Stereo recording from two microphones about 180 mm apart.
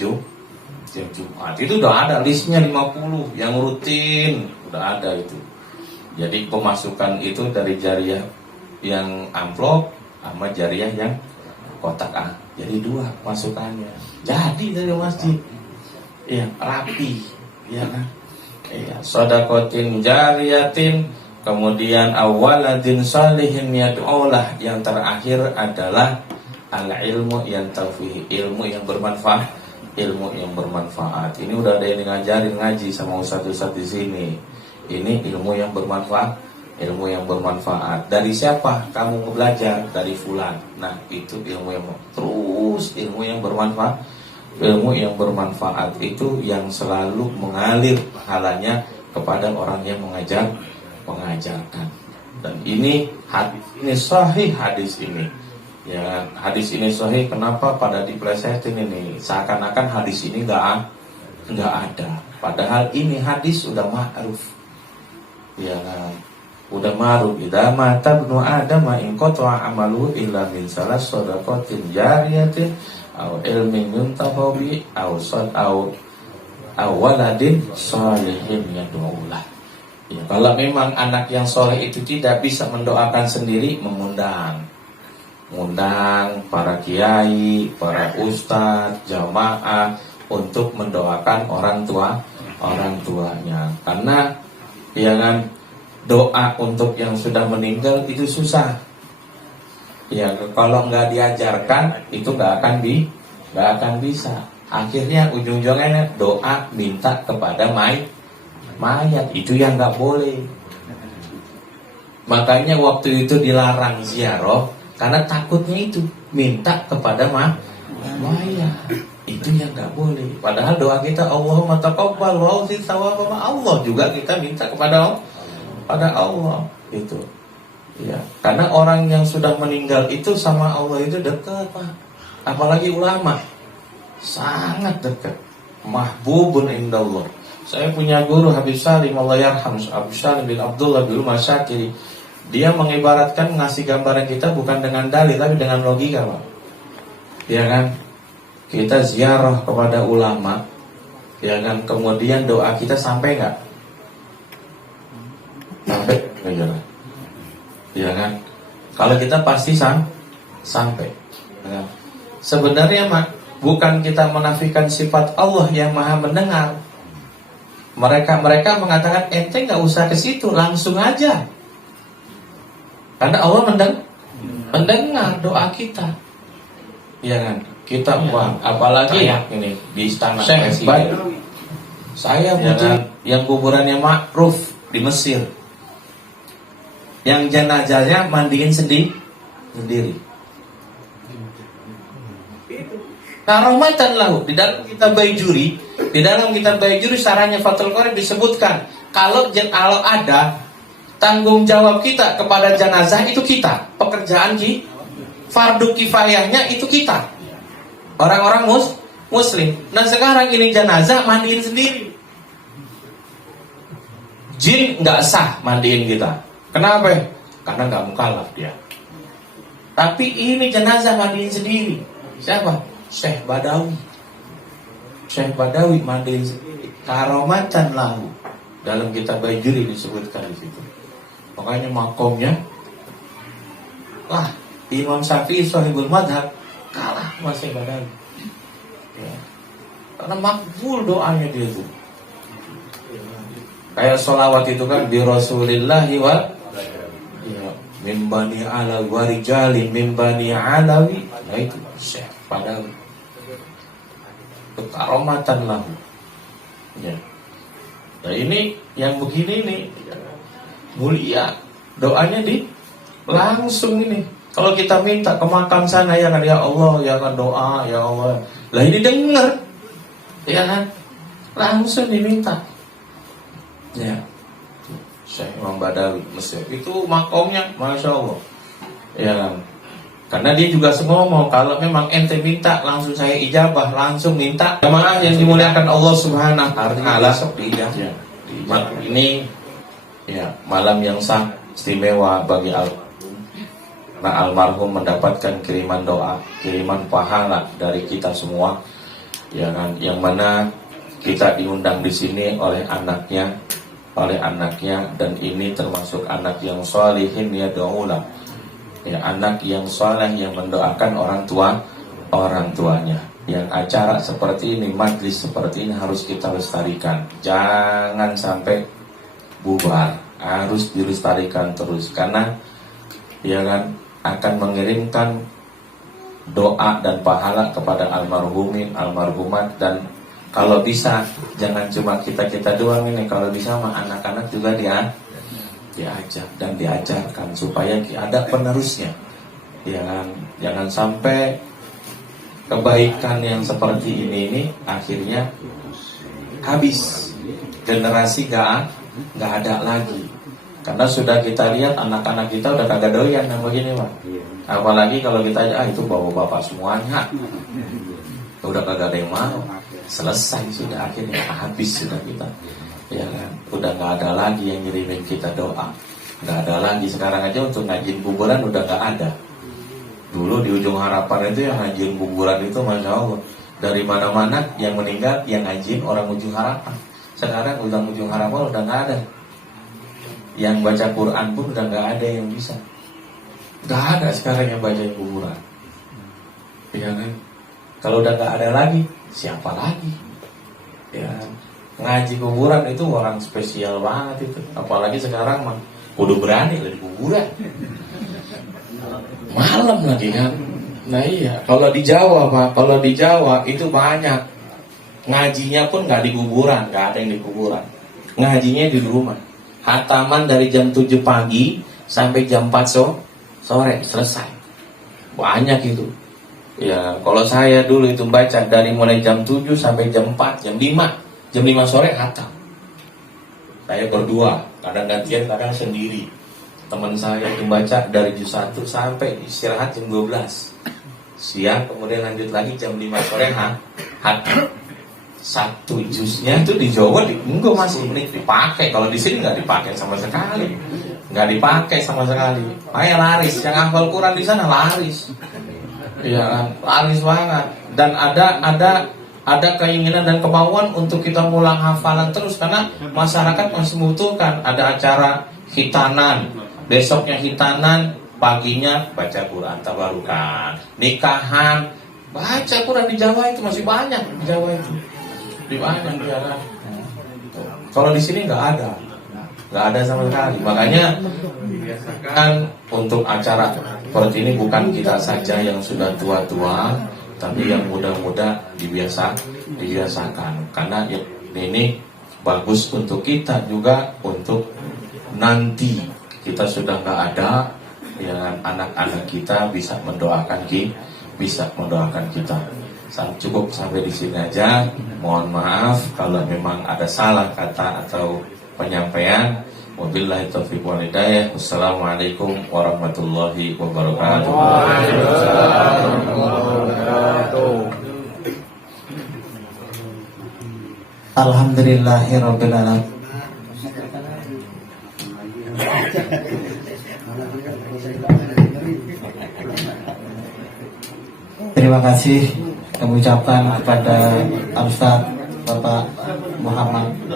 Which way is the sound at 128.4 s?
20° left (ahead or behind).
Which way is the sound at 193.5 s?
20° left (ahead or behind).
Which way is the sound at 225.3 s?
20° left (ahead or behind).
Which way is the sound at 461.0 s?
20° left (ahead or behind).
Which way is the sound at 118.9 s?
65° right (ahead or behind).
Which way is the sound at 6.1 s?
20° left (ahead or behind).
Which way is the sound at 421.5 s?
30° left (ahead or behind).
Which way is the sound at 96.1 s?
20° left (ahead or behind).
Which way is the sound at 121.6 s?
20° left (ahead or behind).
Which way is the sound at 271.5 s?
20° left (ahead or behind).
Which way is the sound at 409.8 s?
30° right (ahead or behind).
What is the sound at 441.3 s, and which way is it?
Speech, 20° left (ahead or behind).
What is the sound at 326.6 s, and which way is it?
A man's voice, 20° left (ahead or behind).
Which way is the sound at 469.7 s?
20° left (ahead or behind).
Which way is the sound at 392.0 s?
15° left (ahead or behind).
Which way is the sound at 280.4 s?
20° left (ahead or behind).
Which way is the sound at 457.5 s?
20° left (ahead or behind).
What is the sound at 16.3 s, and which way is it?
A man's voice, 20° left (ahead or behind).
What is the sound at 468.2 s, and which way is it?
Speech, 20° left (ahead or behind).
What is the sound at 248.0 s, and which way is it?
A man's voice, 20° left (ahead or behind).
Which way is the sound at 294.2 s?
20° left (ahead or behind).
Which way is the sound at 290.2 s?
20° left (ahead or behind).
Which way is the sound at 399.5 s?
50° right (ahead or behind).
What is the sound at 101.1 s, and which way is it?
A man's voice, 20° left (ahead or behind).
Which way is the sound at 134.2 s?
20° left (ahead or behind).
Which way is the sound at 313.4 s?
20° left (ahead or behind).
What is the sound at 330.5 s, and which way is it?
A man's voice, 20° left (ahead or behind).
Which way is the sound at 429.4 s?
20° left (ahead or behind).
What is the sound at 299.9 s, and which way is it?
A man's voice, 20° left (ahead or behind).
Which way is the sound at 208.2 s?
20° left (ahead or behind).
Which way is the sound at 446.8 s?
20° left (ahead or behind).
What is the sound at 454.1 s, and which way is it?
Speech, 20° left (ahead or behind).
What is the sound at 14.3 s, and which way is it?
A man's voice, 20° left (ahead or behind).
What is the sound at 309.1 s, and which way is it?
A man's voice, 20° left (ahead or behind).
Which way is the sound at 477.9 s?
20° left (ahead or behind).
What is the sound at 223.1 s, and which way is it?
A man's voice, 20° left (ahead or behind).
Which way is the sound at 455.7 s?
15° left (ahead or behind).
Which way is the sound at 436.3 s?
20° left (ahead or behind).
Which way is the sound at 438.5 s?
20° left (ahead or behind).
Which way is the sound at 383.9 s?
15° left (ahead or behind).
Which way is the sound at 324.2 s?
20° left (ahead or behind).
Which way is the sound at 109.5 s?
20° left (ahead or behind).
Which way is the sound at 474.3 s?
20° left (ahead or behind).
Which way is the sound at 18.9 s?
20° left (ahead or behind).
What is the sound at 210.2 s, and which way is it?
Speech, 20° left (ahead or behind).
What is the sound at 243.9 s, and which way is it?
A man's voice, 20° left (ahead or behind).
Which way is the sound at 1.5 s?
20° left (ahead or behind).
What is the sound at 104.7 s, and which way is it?
A man's voice, 20° left (ahead or behind).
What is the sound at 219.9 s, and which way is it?
A man's voice, 20° left (ahead or behind).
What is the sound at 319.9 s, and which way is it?
A man's voice, 20° left (ahead or behind).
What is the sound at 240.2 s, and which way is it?
Speech, 20° left (ahead or behind).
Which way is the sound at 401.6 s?
50° right (ahead or behind).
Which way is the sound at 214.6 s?
20° left (ahead or behind).